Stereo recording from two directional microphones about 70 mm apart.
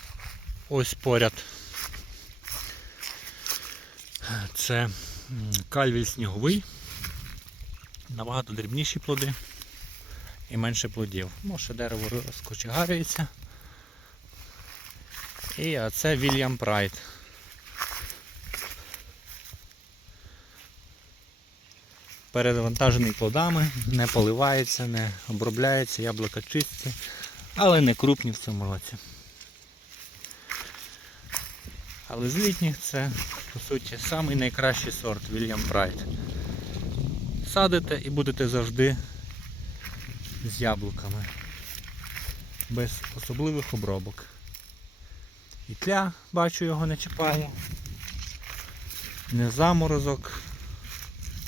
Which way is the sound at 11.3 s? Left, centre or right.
Left.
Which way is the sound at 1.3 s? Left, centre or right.
Centre.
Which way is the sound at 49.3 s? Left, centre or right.
Left.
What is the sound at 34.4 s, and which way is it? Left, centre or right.
Speech, left.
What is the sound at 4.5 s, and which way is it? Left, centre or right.
Speech, centre.